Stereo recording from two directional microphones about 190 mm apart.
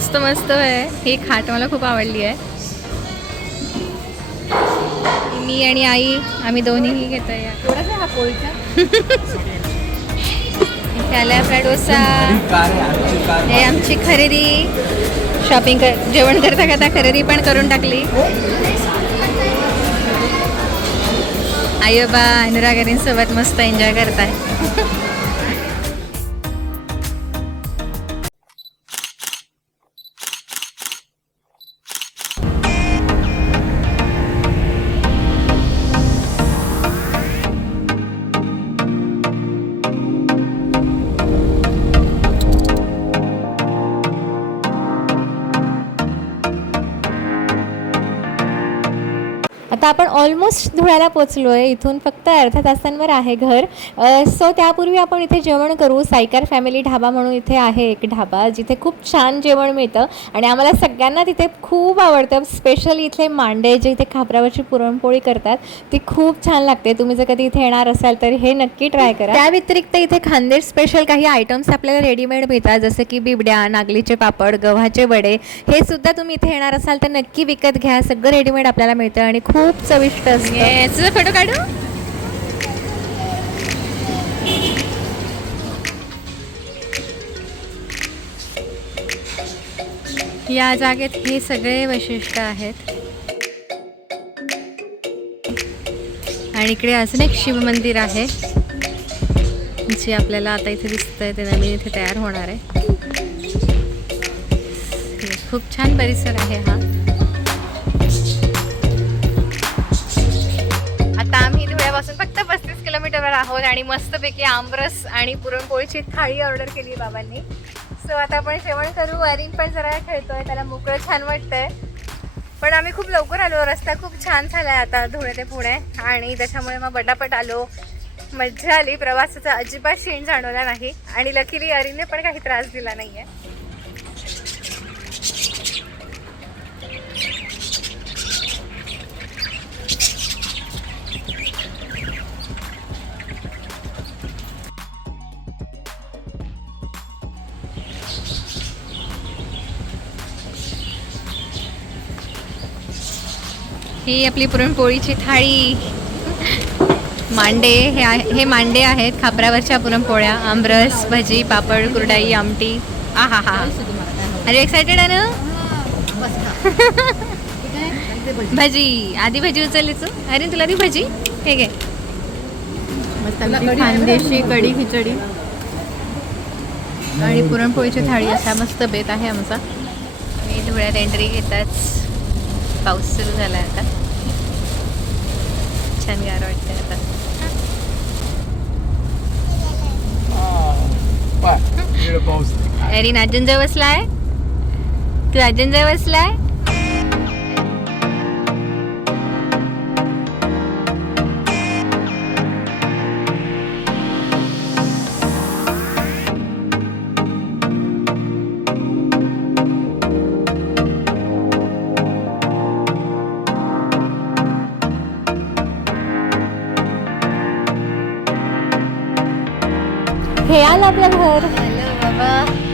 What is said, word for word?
मस्त मस्त आहे ही खाट, मला खूप आवडली आहे. मी आणि आई आम्ही दोन्हीही घेतोय. थोडासा हा पोळीचा आपला डोसा. हे आमची खरेदी, शॉपिंग कर जेवण करता करता खरेदी पण करून टाकली. आयोबा अनुरागींसोबत मस्त एन्जॉय करताय. आता आपण ऑलमोस्ट धुळ्याला पोचलो आहे. इथून फक्त अर्ध्या तासांवर आहे घर. सो त्यापूर्वी आपण इथे जेवण करू. सायकार फॅमिली ढाबा म्हणून इथे आहे एक ढाबा, जिथे खूप छान जेवण मिळतं आणि आम्हाला सगळ्यांना तिथे खूप आवडतं. स्पेशली इथले मांडे जे इथे खापरावरची पुरणपोळी करतात ती खूप छान लागते. तुम्ही जर कधी इथे येणार असाल तर हे नक्की ट्राय करा. त्या व्यतिरिक्त इथे खानदेश स्पेशल काही आयटम्स आपल्याला रेडीमेड मिळतात, जसे की बिबड्या, नागलीचे पापड, गव्हाचे वडे. हे सुद्धा तुम्ही इथे येणार असाल तर नक्की विकत घ्या. सगळं रेडीमेड आपल्याला मिळतं आणि खूप चविष्ट असते. तुझा फोटो काढू. या जागेत हे सगळे वैशिष्ट्य आहेत. आणि इकडे अजून एक शिव मंदिर आहे जे आपल्याला आता इथे दिसतंय. ते नवीन इथे तयार होणार आहे. खूप छान परिसर आहे हा. आम्ही धुळ्यापासून फक्त पस्तीस किलोमीटरवर आहोत आणि मस्तपैकी आमरस आणि पुरणपोळीची थाळी ऑर्डर केली बाबांनी. सो आता आपण जेवण करू. अरिन पण जरा खेळतोय, त्याला मोकळं छान वाटतंय. पण आम्ही खूप लवकर आलो, रस्ता खूप छान झाला आहे आता धुळे ते पुणे, आणि त्याच्यामुळे मग पटापट आलो. मज्जा आली. प्रवासाचा अजिबात शीण जाणवला नाही आणि लकीली अरिनने पण काही त्रास दिला नाही आहे. ही आपली पुरणपोळीची थाळी. मांडे हे हे मांडे आहेत खापरावरच्या पुरणपोळ्या. आमरस, भजी, पापड, कुरडाई, आमटी. आ हा हा. अरे एक्सायटेड आहे ना. भजी आधी भजी उचलली तू. अरे तुला ती भजी हे घे. खानदेशी कढी खिचडी आणि पुरणपोळीची थाळी. असा मस्त बेत आहे आमचा. मी धुळ्यात एंट्री घेताच पाऊस सुरू झाला आहे. आता छान गार वाटते. आता अरे अजंजा बसलाय तू. अजंजा बसलाय. हे आलं आपलं घर. बाबा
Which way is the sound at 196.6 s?
Centre (ahead or behind).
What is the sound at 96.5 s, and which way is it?
A woman's voice, centre (ahead or behind).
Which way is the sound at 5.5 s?
Centre (ahead or behind).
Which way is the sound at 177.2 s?
5° right (ahead or behind).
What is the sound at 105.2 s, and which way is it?
Speech, centre (ahead or behind).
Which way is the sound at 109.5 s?
Centre (ahead or behind).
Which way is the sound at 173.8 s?
10° right (ahead or behind).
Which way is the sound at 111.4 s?
5° left (ahead or behind).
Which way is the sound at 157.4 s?
5° left (ahead or behind).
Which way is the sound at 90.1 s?
5° left (ahead or behind).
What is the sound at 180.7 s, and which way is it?
Speech, 5° left (ahead or behind).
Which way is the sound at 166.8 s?
10° left (ahead or behind).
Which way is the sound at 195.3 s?
10° left (ahead or behind).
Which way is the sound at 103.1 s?
Centre (ahead or behind).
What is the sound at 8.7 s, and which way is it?
Speech, 5° left (ahead or behind).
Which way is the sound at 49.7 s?
30° right (ahead or behind).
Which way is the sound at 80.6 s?
10° left (ahead or behind).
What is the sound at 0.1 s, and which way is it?
Speech, 5° left (ahead or behind).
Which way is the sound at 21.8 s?
Centre (ahead or behind).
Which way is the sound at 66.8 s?
30° right (ahead or behind).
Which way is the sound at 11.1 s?
Centre (ahead or behind).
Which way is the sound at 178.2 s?
Centre (ahead or behind).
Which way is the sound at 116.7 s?
15° left (ahead or behind).